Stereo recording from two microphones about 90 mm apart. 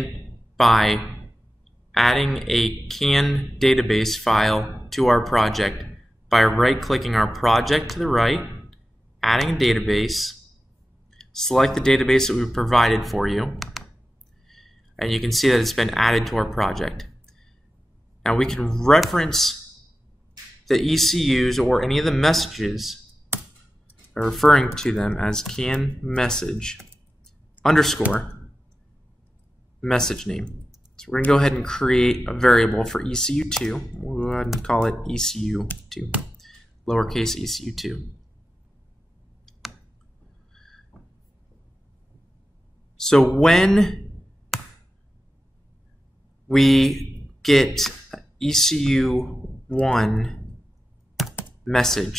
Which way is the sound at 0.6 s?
Centre (ahead or behind).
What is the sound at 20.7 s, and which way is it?
Speech, centre (ahead or behind).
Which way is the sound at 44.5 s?
Centre (ahead or behind).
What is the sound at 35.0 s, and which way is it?
Speech, 5° left (ahead or behind).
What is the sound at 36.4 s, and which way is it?
Speech, 5° left (ahead or behind).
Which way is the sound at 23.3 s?
25° right (ahead or behind).